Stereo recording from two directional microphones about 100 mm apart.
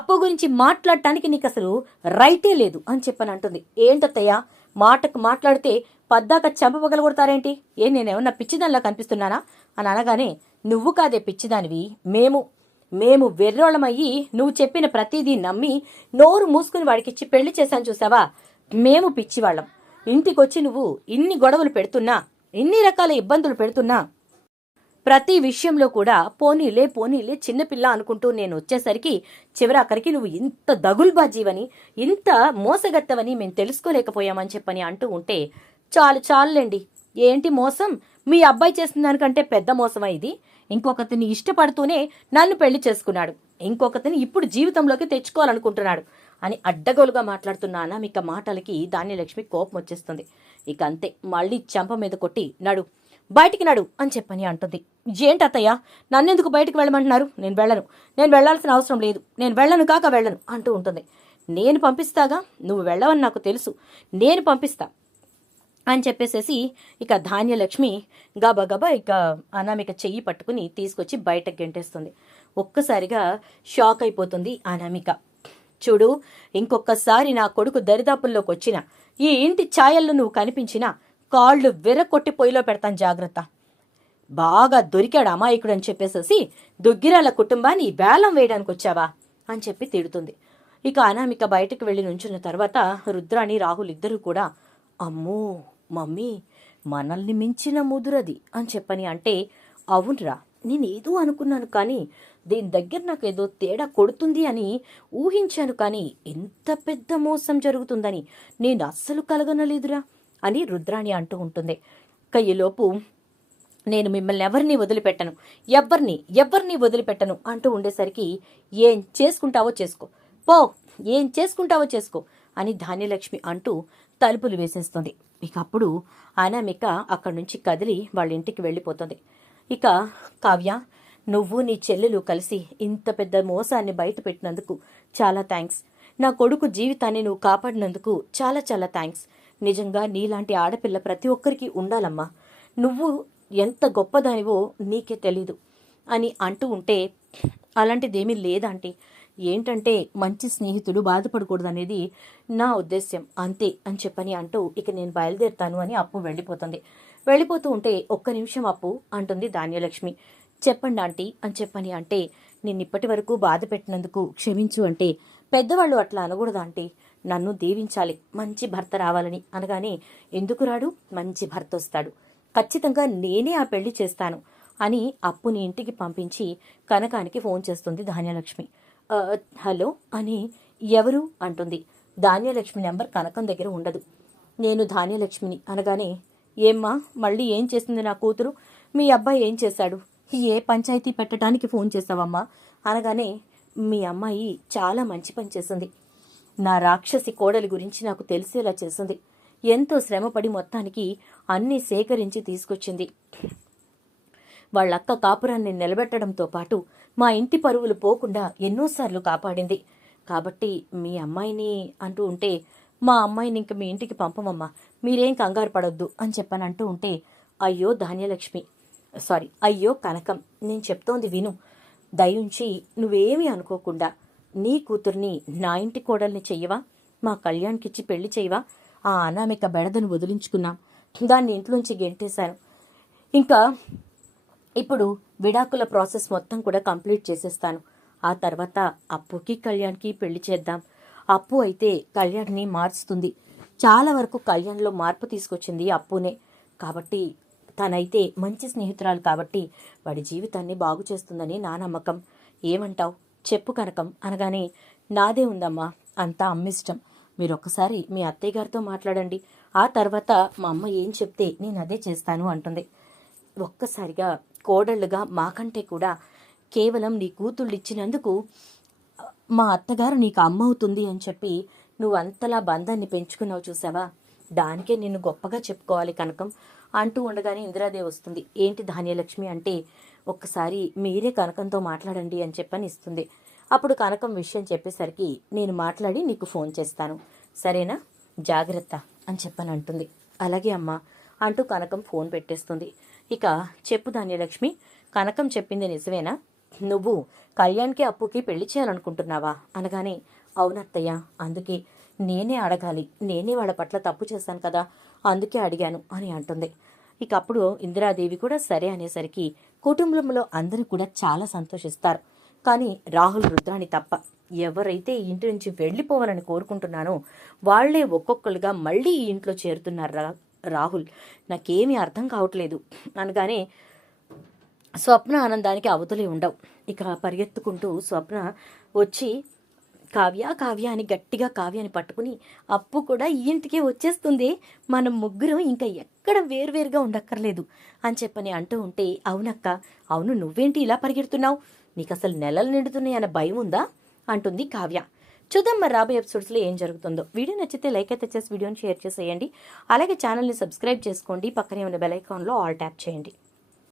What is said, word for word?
అప్పు గురించి మాట్లాడటానికి నీకు అసలు రైటే లేదు అని చెప్పని అంటుంది. ఏంటత్తయ్య మాటకు మాట్లాడితే పద్దాక చంపపగలు కొడతారేంటి? ఏ నేనేమన్నా పిచ్చిదానిలా కనిపిస్తున్నానా అని అనగానే, నువ్వు కాదే పిచ్చిదానివి, మేము మేము వెర్రోళ్ళమయ్యి నువ్వు చెప్పిన ప్రతిదీ నమ్మి నోరు మూసుకుని వాడికిచ్చి పెళ్లి చేశాను చూసావా, మేము పిచ్చివాళ్ళం. ఇంటికొచ్చి నువ్వు ఇన్ని గొడవలు పెడుతున్నా, ఇన్ని రకాల ఇబ్బందులు పెడుతున్నా, ప్రతి విషయంలో కూడా పోనీలే పోనీలే చిన్నపిల్ల అనుకుంటూ నేను వచ్చేసరికి చివరాఖరికి నువ్వు ఇంత దగుల్బాజీవని, ఇంత మోసగత్తవని మేము తెలుసుకోలేకపోయామని చెప్పని అంటూ ఉంటే, చాలు చాలులేండి, ఏంటి మోసం? మీ అబ్బాయి చేసిన దానికంటే పెద్ద మోసమా ఇది? ఇంకొకతిని ఇష్టపడుతూనే నన్ను పెళ్లి చేసుకున్నాడు, ఇంకొకతిని ఇప్పుడు జీవితంలోకి తెచ్చుకోవాలనుకుంటున్నాడు అని అడ్డగోలుగా మాట్లాడుతున్న అనామిక మాటలకి ధాన్యలక్ష్మి కోపం వచ్చేస్తుంది. ఇక అంతే, మళ్ళీ చెంప మీద కొట్టి నడు బయటికి నడు అని చెప్పని అంటుంది. ఏంటత్తయ్య నన్నెందుకు బయటకు వెళ్ళమంటున్నారు? నేను వెళ్ళను, నేను వెళ్లాల్సిన అవసరం లేదు, నేను వెళ్ళను కాక వెళ్ళను అంటూ ఉంటుంది. నేను పంపిస్తాగా, నువ్వు వెళ్ళవని నాకు తెలుసు, నేను పంపిస్తా అని చెప్పేసేసి ఇక ధాన్యలక్ష్మి గబగబా ఇక అనామిక చెయ్యి పట్టుకుని తీసుకొచ్చి బయటకు గెంటేస్తుంది. ఒక్కసారిగా షాక్ అయిపోతుంది అనామిక. చూడు, ఇంకొకసారి నా కొడుకు దరిదాపుల్లోకి వచ్చిన, ఈ ఇంటి ఛాయల్లో నువ్వు కనిపించినా కాళ్ళు వెర్రకొట్టి పొయ్యిలో పెడతాను, జాగ్రత్త. బాగా దొరికాడు అమాయకుడు అని చెప్పేసేసి దుగ్గిరాల కుటుంబాన్ని వేలం వేయడానికి వచ్చావా అని చెప్పి తిడుతుంది. ఇక అనామిక బయటకు వెళ్ళి నుంచున్న తర్వాత రుద్రాణి రాహుల్ ఇద్దరూ కూడా, అమ్మో మమ్మీ మనల్ని మించిన ముదురది అని చెప్పని అంటే, అవునరా నేనేదో అనుకున్నాను కానీ దీని దగ్గర నాకు ఏదో తేడా కొడుతుంది అని ఊహించాను, కానీ ఎంత పెద్ద మోసం జరుగుతుందని నేను అస్సలు కలగనలేదురా అని రుద్రాణి అంటూ ఉంటుంది. కయ్యలోపు నేను మిమ్మల్ని ఎవరిని వదిలిపెట్టను, ఎవరిని ఎవరిని వదిలిపెట్టను అంటూ ఉండేసరికి, ఏం చేసుకుంటావో చేసుకో పో, ఏం చేసుకుంటావో చేసుకో అని ధాన్యలక్ష్మి అంటూ తలుపులు వేసేస్తుంది. ఇక అప్పుడు అనామిక అక్కడి నుంచి కదిలి వాళ్ళ ఇంటికి వెళ్ళిపోతుంది. ఇక కావ్య, నువ్వు నీ చెల్లెలు కలిసి ఇంత పెద్ద మోసాన్ని బయట పెట్టినందుకు చాలా థ్యాంక్స్. నా కొడుకు జీవితాన్ని నువ్వు కాపాడినందుకు చాలా చాలా థ్యాంక్స్. నిజంగా నీలాంటి ఆడపిల్ల ప్రతి ఒక్కరికి ఉండాలమ్మా, నువ్వు ఎంత గొప్పదానివో నీకే తెలీదు అని అంటూ ఉంటే, అలాంటిదేమీ లేదంటే, ఏంటంటే మంచి స్నేహితుడు బాధపడకూడదనేది నా ఉద్దేశ్యం అంతే అని చెప్పని అంటూ ఇక నేను బయలుదేరుతాను అని అప్పు వెళ్ళిపోతుంది. వెళ్ళిపోతూ ఉంటే, ఒక్క నిమిషం అప్పు అంటుంది ధాన్యలక్ష్మి. చెప్పండి ఆంటీ అని చెప్పని అంటే, నేను ఇప్పటి వరకు బాధ పెట్టినందుకు క్షమించు అంటే, పెద్దవాళ్ళు అట్లా అనకూడదు ఆంటీ, నన్ను దీవించాలి మంచి భర్త రావాలని అనగానే, ఎందుకు రాడు, మంచి భర్త వస్తాడు, ఖచ్చితంగా నేనే ఆ పెళ్లి చేస్తాను అని అప్పుని ఇంటికి పంపించి కనకానికి ఫోన్ చేస్తుంది ధాన్యలక్ష్మి. హలో అని ఎవరు అంటుంది. ధాన్యలక్ష్మి నెంబర్ కనకం దగ్గర ఉండదు. నేను ధాన్యలక్ష్మిని అనగానే, ఏమ్మా మళ్ళీ ఏం చేసింది నా కూతురు, మీ అబ్బాయి ఏం చేశాడు, ఏ పంచాయతీ పెట్టడానికి ఫోన్ చేసావమ్మా అనగానే, మీ అమ్మాయి చాలా మంచి పని చేసింది, నా రాక్షసి కోడలి గురించి నాకు తెలిసేలా చేసింది. ఎంతో శ్రమపడి మొత్తానికి అన్నీ సేకరించి తీసుకొచ్చింది. వాళ్ళక్క కాపురాన్ని నిలబెట్టడంతో పాటు మా ఇంటి పరువులు పోకుండా ఎన్నోసార్లు కాపాడింది. కాబట్టి మీ అమ్మాయిని అంటూ ఉంటే, మా అమ్మాయిని ఇంక మీ ఇంటికి పంపమమ్మా, మీరేం కంగారు పడొద్దు అని చెప్పానంటూ ఉంటే, అయ్యో ధాన్యలక్ష్మి సారీ అయ్యో కనకం, నేను చెప్తోంది విను. దయుంచి నువ్వేమీ అనుకోకుండా నీ కూతుర్ని నా ఇంటి కోడల్ని చెయ్యవా? మా కళ్యాణ్కిచ్చి పెళ్లి చెయ్యవా? ఆ అనామిక బెడదను వదిలించుకున్నాం. దాన్ని ఇంట్లోంచి గెంటేశాను. ఇంకా ఇప్పుడు విడాకుల ప్రాసెస్ మొత్తం కూడా కంప్లీట్ చేసేస్తాను. ఆ తర్వాత అప్పుకి కళ్యాణ్కి పెళ్లి చేద్దాం. అప్పు అయితే కళ్యాణ్ని మార్చుతుంది. చాలా వరకు కళ్యాణ్లో మార్పు తీసుకొచ్చింది అప్పునే. కాబట్టి తనైతే మంచి స్నేహితురాలు కాబట్టి వాడి జీవితాన్ని బాగు చేస్తుందని నా నమ్మకం. ఏమంటావు చెప్పు కనకం అనగానే, నాదే ఉందమ్మా, అంతా అమ్మిష్టం. మీరు ఒక్కసారి మీ అత్తయ్య గారితో మాట్లాడండి. ఆ తర్వాత మా అమ్మ ఏం చెప్తే నేను అదే చేస్తాను అంటుంది. ఒక్కసారిగా కోడళ్ళుగా మాకంటే కూడా కేవలం నీ కూతుళ్ళు ఇచ్చినందుకు మా అత్తగారు నీకు అమ్మ అవుతుంది అని చెప్పి నువ్వు అంతలా బంధాన్ని పెంచుకున్నావు చూసావా, దానికే నిన్ను గొప్పగా చెప్పుకోవాలి కనకం అంటూ ఉండగానే ఇందిరాదేవి వస్తుంది. ఏంటి ధాన్యలక్ష్మి అంటే, ఒక్కసారి మీరే కనకంతో మాట్లాడండి అని చెప్పని ఇస్తుంది. అప్పుడు కనకం విషయం చెప్పేసరికి, నేను మాట్లాడి నీకు ఫోన్ చేస్తాను సరేనా, జాగ్రత్త అని చెప్పని అంటుంది. అలాగే అమ్మా అంటూ కనకం ఫోన్ పెట్టేస్తుంది. ఇక చెప్పు ధాన్యలక్ష్మి, కనకం చెప్పింది నిజమేనా? నువ్వు కళ్యాణ్కి అప్పుకి పెళ్లి చేయాలనుకుంటున్నావా అనగానే, అవునత్తయ్య, అందుకే నేనే అడగాలి, నేనే వాళ్ళ పట్ల తప్పు చేశాను కదా, అందుకే అడిగాను అని అంటుంది. ఇక అప్పుడు ఇందిరాదేవి కూడా సరే అనేసరికి కుటుంబంలో అందరూ కూడా చాలా సంతోషిస్తారు. కానీ రాహుల్ రుద్రాణి తప్ప ఎవరైతే ఈ ఇంటి నుంచి వెళ్ళిపోవాలని కోరుకుంటున్నానో వాళ్లే ఒక్కొక్కరుగా మళ్ళీ ఈ ఇంట్లో చేరుతున్నారు. రా రాహుల్ నాకేమీ అర్థం కావట్లేదు అనగానే, స్వప్న ఆనందానికి అవతలే ఉండవు. ఇక పరిగెత్తుకుంటూ స్వప్న వచ్చి కావ్య కావ్య అని గట్టిగా కావ్యాన్ని పట్టుకుని, అప్పు కూడా ఈ ఇంటికే వచ్చేస్తుంది, మనం ముగ్గురం ఇంకా ఎక్కడ వేరువేరుగా ఉండక్కర్లేదు అని చెప్పని అంటూ ఉంటే, అవునక్క, అవును నువ్వేంటి ఇలా పరిగెడుతున్నావు, నీకు అసలు నెలలు నిండుతున్నాయన్న భయం ఉందా అంటుంది కావ్య. చూద్దాం మరి రాబోయే ఎపిసోడ్స్లో ఏం జరుగుతుందో. వీడియో నచ్చితే లైక్ అయితే చేసి వీడియోని షేర్ చేసేయండి. అలాగే ఛానల్ని సబ్స్క్రైబ్ చేసుకోండి. పక్కనే ఉన్న బెల్ ఐకాన్లో ఆల్ ట్యాప్ చేయండి.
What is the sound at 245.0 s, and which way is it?
A woman's voice, 10° left (ahead or behind).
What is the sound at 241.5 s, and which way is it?
A woman's voice, 30° left (ahead or behind).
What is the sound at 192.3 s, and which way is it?
A woman's voice, 35° left (ahead or behind).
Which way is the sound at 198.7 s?
30° left (ahead or behind).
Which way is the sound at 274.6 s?
20° right (ahead or behind).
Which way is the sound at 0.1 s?
10° left (ahead or behind).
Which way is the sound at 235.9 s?
25° left (ahead or behind).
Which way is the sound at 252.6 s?
5° left (ahead or behind).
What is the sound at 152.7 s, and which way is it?
A woman's voice, 5° left (ahead or behind).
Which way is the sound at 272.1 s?
10° left (ahead or behind).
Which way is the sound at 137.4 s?
Centre (ahead or behind).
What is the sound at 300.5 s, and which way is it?
A woman's voice, 20° left (ahead or behind).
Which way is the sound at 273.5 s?
10° left (ahead or behind).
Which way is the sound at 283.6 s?
25° left (ahead or behind).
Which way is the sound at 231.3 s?
30° left (ahead or behind).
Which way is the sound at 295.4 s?
10° left (ahead or behind).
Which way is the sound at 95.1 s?
15° left (ahead or behind).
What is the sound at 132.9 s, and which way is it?
A woman's voice, 20° left (ahead or behind).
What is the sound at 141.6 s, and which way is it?
A woman's voice, 25° left (ahead or behind).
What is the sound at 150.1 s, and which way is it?
Speech, 30° left (ahead or behind).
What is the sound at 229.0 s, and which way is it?
Speech, 30° left (ahead or behind).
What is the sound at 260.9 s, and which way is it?
A woman's voice, 30° right (ahead or behind).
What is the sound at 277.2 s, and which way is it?
A woman's voice, 20° left (ahead or behind).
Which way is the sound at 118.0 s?
15° left (ahead or behind).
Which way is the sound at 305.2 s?
55° left (ahead or behind).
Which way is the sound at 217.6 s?
15° left (ahead or behind).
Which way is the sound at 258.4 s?
15° left (ahead or behind).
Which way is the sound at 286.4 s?
50° left (ahead or behind).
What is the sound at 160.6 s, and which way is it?
Speech, 25° left (ahead or behind).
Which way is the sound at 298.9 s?
20° left (ahead or behind).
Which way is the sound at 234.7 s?
20° left (ahead or behind).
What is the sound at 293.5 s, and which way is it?
A woman's voice, 10° left (ahead or behind).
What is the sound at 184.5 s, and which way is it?
A woman's voice, 35° left (ahead or behind).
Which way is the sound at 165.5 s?
40° left (ahead or behind).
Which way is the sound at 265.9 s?
15° right (ahead or behind).